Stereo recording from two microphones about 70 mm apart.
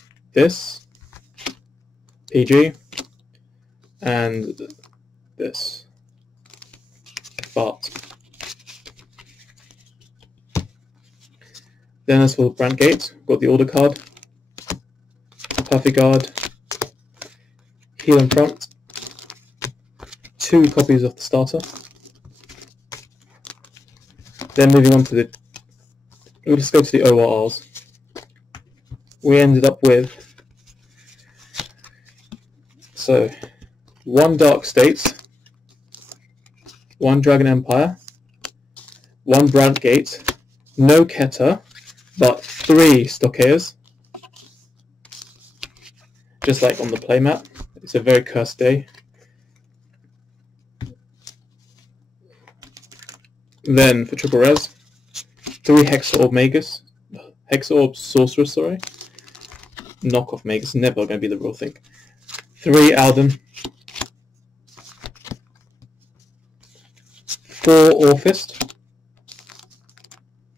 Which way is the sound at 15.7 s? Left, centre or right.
Centre.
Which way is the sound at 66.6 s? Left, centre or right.
Centre.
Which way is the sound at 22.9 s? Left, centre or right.
Left.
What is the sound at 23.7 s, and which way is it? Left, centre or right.
Tearing, left.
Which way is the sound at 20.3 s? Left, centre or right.
Centre.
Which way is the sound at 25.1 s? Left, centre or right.
Centre.